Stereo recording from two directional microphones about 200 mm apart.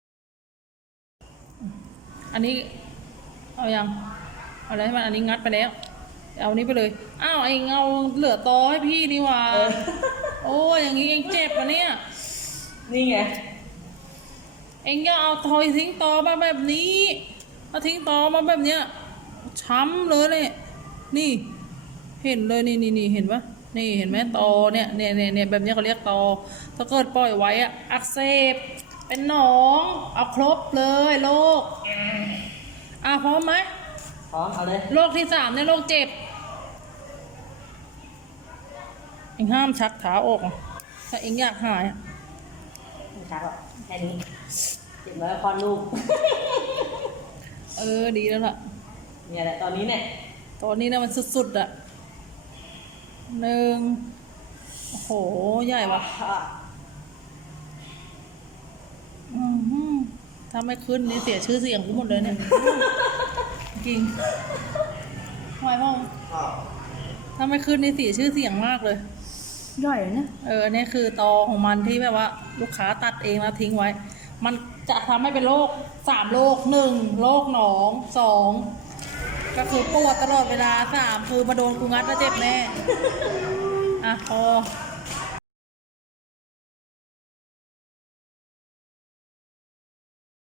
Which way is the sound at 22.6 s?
55° right (ahead or behind).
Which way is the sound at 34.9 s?
50° right (ahead or behind).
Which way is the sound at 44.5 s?
55° right (ahead or behind).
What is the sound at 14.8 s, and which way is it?
A woman's voice, 55° right (ahead or behind).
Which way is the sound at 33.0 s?
55° right (ahead or behind).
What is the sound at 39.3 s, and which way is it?
Speech, 50° right (ahead or behind).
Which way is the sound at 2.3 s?
60° right (ahead or behind).